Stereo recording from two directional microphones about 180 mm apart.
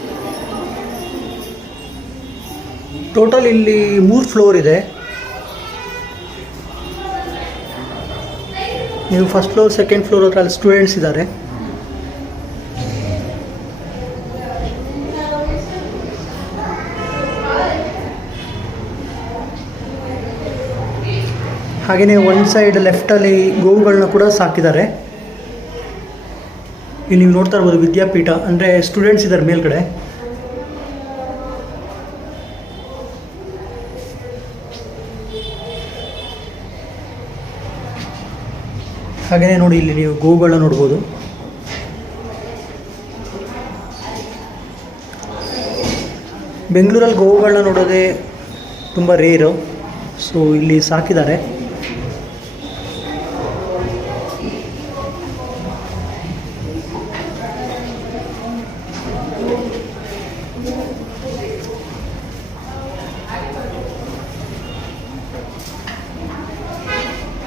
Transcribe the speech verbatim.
Total ಇಲ್ಲಿ ಮೂರು floor ಇದೆ. ನೀವು ಫಸ್ಟ್ ಫ್ಲೋರ್ ಸೆಕೆಂಡ್ ಫ್ಲೋರ್ ಹತ್ರ ಅಲ್ಲಿ ಸ್ಟೂಡೆಂಟ್ಸ್ ಇದ್ದಾರೆ. ಹಾಗೆಯೇ ಒಂದು ಸೈಡ್ ಲೆಫ್ಟಲ್ಲಿ ಗೋವುಗಳನ್ನ ಕೂಡ ಸಾಕಿದ್ದಾರೆ. ಇಲ್ಲಿ ನೀವು ನೋಡ್ತಾ ಇರ್ಬೋದು ವಿದ್ಯಾಪೀಠ, ಅಂದರೆ ಸ್ಟೂಡೆಂಟ್ಸ್ ಇದ್ದಾರೆ ಮೇಲ್ಗಡೆ. ಹಾಗೆಯೇ ನೋಡಿ ಇಲ್ಲಿ ನೀವು ಗೋವುಗಳನ್ನ ನೋಡ್ಬೋದು. ಬೆಂಗಳೂರಲ್ಲಿ ಗೋವುಗಳನ್ನ ನೋಡೋದೇ ತುಂಬ ರೇರು, ಸೊ ಇಲ್ಲಿ ಸಾಕಿದ್ದಾರೆ.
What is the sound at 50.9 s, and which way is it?
A man's voice, 20° left (ahead or behind).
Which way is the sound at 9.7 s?
15° left (ahead or behind).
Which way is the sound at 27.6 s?
15° left (ahead or behind).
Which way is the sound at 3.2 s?
20° left (ahead or behind).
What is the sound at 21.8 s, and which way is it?
Speech, 15° left (ahead or behind).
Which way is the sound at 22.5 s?
15° left (ahead or behind).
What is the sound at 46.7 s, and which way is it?
A man's voice, 20° left (ahead or behind).